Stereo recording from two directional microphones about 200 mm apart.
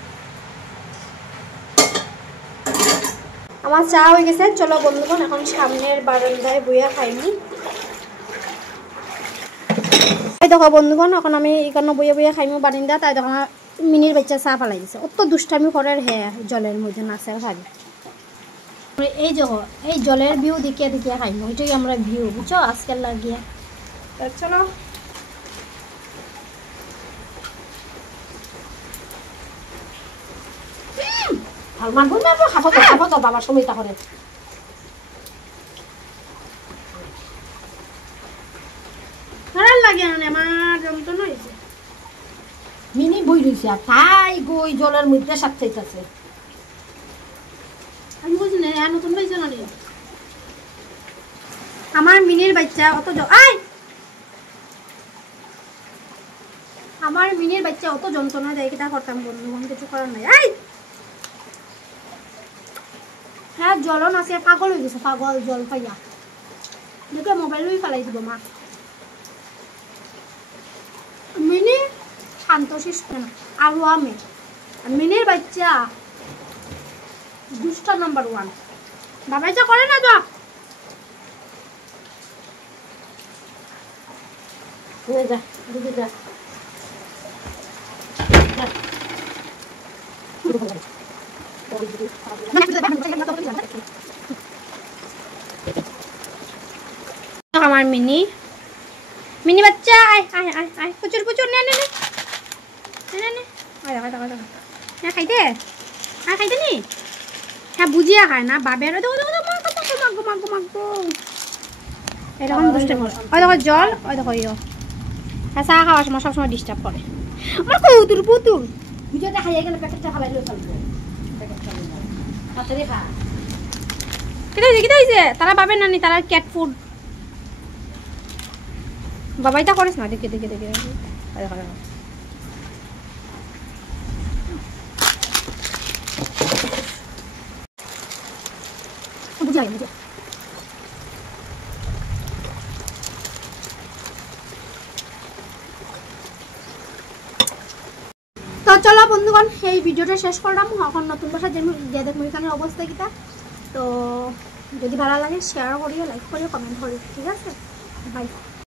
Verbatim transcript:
আমার চা হয়ে গেছে। চলো বন্ধুগণ এখন সামনের বারান্দায় বইয়া খাইনি। এই দেখো বন্ধুগণ এখন আমি এখানে বইয়া বইয়া খাইমু বারান্দা। তাই দেখো আমার মিনির বাচ্চা চা ফালাই দিছে। অত দুষ্টামি করে হে জলের মধ্যে নাচের ভাবি। এই দেখো এই জলের ভিউ দেখিয়া দেখিয়া খাইমু। এটাই আমরা ভিউ বুঝছো আজকাল লাগিয়া। চলো হালমান বই না খাবো তো খাবো তো বাবার সময়টা করে। খারাপ লাগে না আমার যন্ত্রণা হয়েছে। মিনি বই রয়েছে আর তাই গই জলের মধ্যে সাত চাইতেছে। আমি বুঝি না আর নতুন পাইছে না আমার মিনির বাচ্চা অত আই আমার মিনির বাচ্চা অত যন্ত্রণা দেয় কিটা করতাম বন্ধুগণ কিছু করার নাই। আই হ্যাঁ জলন আছে পাগল হয়ে গেছে পাগল জল পাইয়া দেখে মোবাইল ফেলাই দিব মা। মিনি শান্তশিষ্ট না আর আমি মিনির বাচ্চা দুষ্ট নাম্বার ওয়ান। বাবাই যা করে না যা যা দিদি যা আমার মিনি মিনি বাচ্চা আয় আয় আয় আয় প্রচুর প্রচুর নে নে নে নে নে আয় দেখা দেখা দেখা হ্যাঁ খাইতে হ্যাঁ খাইতে নি হ্যাঁ বুঝিয়া খায় না বাবের দেখো দেখো মাগো মাগো মাগো এরকম দুষ্টে করে। ওই দেখো জল ওই দেখো ইয়ো হ্যাঁ চা খাওয়ার সময় সবসময় ডিস্টার্ব করে আমার পুতুল পুতুল ভিডিওটা খাইয়া গেলে প্যাকেটটা খালাই লই ফেলবো। তারা পাবে না তারা ক্যাট ফুড বাবাই তা করিস না দেখে দেখে দেখে তো চলো বন্ধুগণ এই ভিডিওটা শেষ করলাম। এখন নতুন বাসা যে দেখবো এখানের অবস্থা কিটা। তো যদি ভালো লাগে শেয়ার করিও লাইক করিও কমেন্ট করিও ঠিক আছে। বাই।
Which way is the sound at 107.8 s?
10° left (ahead or behind).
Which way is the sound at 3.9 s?
10° right (ahead or behind).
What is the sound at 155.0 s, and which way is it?
A woman's voice, 10° left (ahead or behind).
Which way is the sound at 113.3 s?
10° left (ahead or behind).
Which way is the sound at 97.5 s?
Centre (ahead or behind).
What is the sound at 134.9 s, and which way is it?
Crushing, 20° left (ahead or behind).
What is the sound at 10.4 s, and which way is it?
Speech, 10° left (ahead or behind).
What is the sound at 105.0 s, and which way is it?
Speech, 10° left (ahead or behind).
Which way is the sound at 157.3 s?
15° left (ahead or behind).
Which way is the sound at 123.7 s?
15° left (ahead or behind).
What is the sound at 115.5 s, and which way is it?
A woman's voice, 5° left (ahead or behind).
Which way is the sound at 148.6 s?
15° left (ahead or behind).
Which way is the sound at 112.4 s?
10° left (ahead or behind).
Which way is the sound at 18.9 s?
25° left (ahead or behind).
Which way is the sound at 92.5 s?
15° left (ahead or behind).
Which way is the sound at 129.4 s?
5° left (ahead or behind).